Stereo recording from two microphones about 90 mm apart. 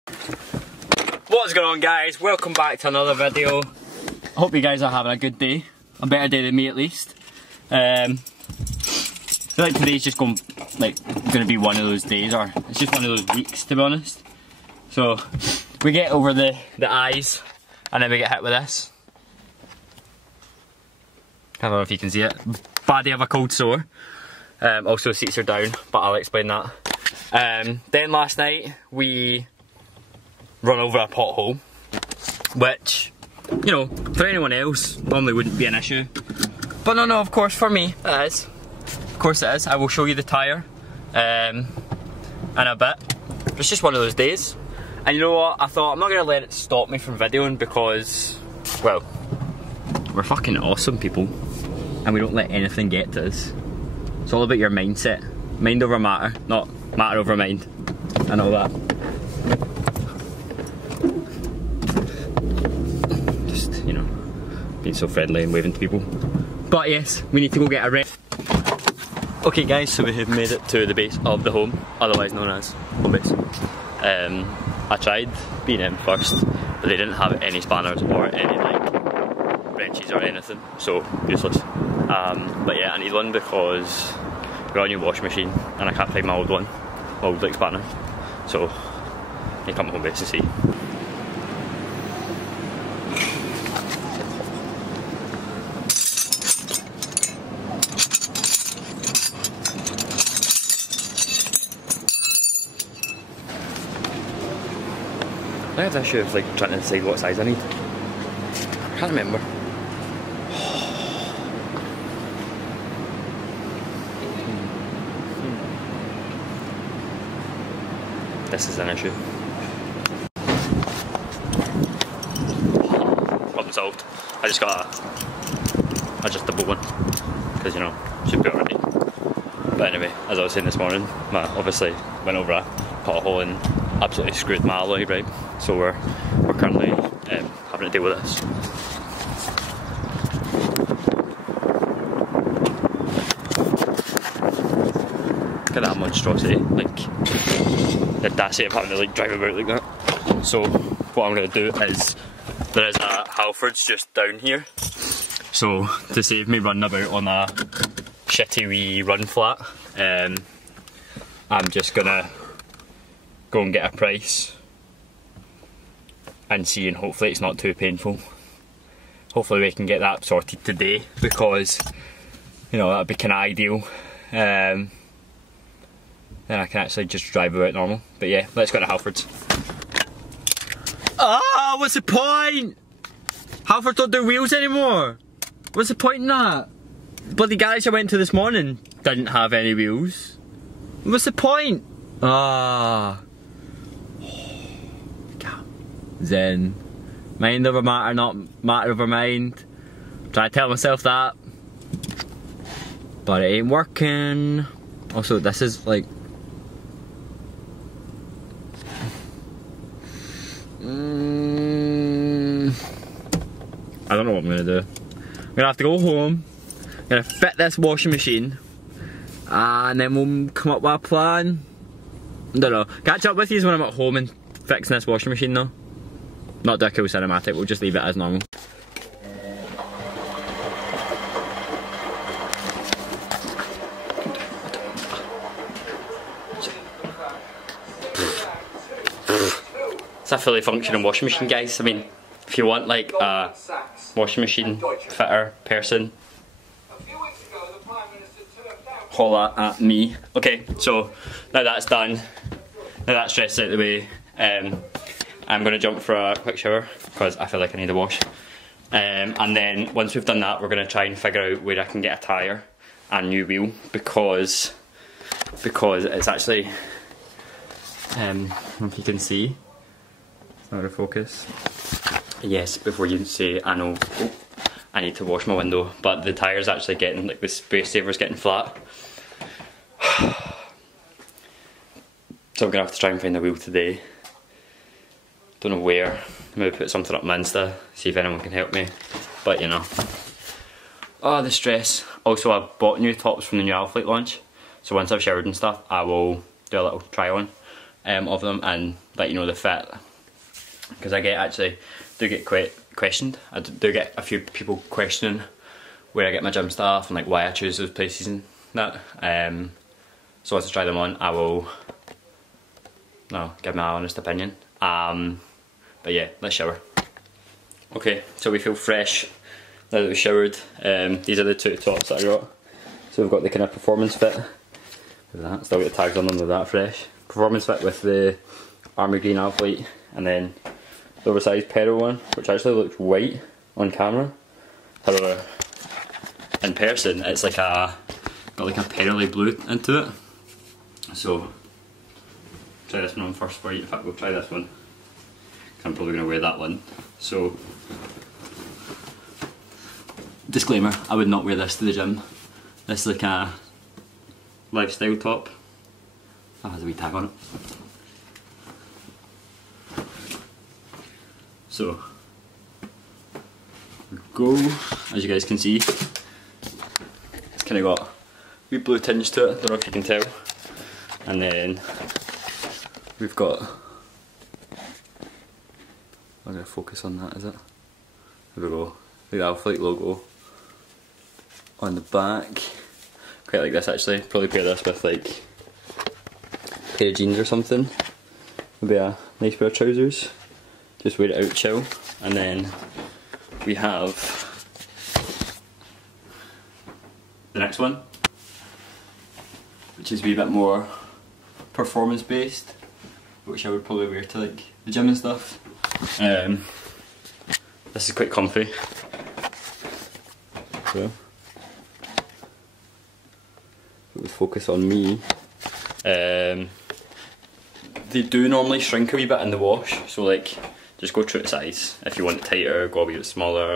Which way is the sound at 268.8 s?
55° right (ahead or behind).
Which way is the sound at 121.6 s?
50° right (ahead or behind).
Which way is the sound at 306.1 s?
5° right (ahead or behind).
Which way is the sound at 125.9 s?
5° right (ahead or behind).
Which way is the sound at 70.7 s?
15° right (ahead or behind).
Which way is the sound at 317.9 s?
5° right (ahead or behind).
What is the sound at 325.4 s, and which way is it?
Speech, 25° right (ahead or behind).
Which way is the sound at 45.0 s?
15° right (ahead or behind).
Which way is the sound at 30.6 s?
25° right (ahead or behind).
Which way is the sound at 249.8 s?
Centre (ahead or behind).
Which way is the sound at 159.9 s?
Centre (ahead or behind).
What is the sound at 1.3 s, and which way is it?
Speech, 5° right (ahead or behind).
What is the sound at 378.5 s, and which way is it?
Speech, 35° right (ahead or behind).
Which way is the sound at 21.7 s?
5° right (ahead or behind).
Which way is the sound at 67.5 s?
5° left (ahead or behind).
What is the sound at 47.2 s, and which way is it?
Speech, 15° right (ahead or behind).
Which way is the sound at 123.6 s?
10° right (ahead or behind).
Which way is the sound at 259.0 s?
15° right (ahead or behind).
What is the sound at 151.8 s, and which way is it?
Speech, 35° right (ahead or behind).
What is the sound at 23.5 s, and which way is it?
Speech, 5° right (ahead or behind).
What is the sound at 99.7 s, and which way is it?
Ratchet, 5° left (ahead or behind).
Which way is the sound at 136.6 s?
10° right (ahead or behind).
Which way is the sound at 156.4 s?
25° right (ahead or behind).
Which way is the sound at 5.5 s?
5° right (ahead or behind).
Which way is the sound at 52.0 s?
5° right (ahead or behind).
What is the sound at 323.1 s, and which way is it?
Speech, 30° right (ahead or behind).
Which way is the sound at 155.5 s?
10° right (ahead or behind).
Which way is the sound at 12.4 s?
Centre (ahead or behind).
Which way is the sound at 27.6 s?
20° right (ahead or behind).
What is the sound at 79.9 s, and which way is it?
Speech, 15° right (ahead or behind).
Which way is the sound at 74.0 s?
Centre (ahead or behind).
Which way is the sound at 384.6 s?
90° right.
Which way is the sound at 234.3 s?
5° right (ahead or behind).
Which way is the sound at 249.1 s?
5° right (ahead or behind).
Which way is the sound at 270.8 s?
40° right (ahead or behind).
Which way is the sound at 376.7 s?
25° right (ahead or behind).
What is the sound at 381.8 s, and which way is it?
Speech, 30° right (ahead or behind).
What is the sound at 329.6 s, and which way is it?
Speech, 15° right (ahead or behind).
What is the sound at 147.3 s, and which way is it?
Vehicle, 15° left (ahead or behind).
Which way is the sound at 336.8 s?
Centre (ahead or behind).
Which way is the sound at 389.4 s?
70° right (ahead or behind).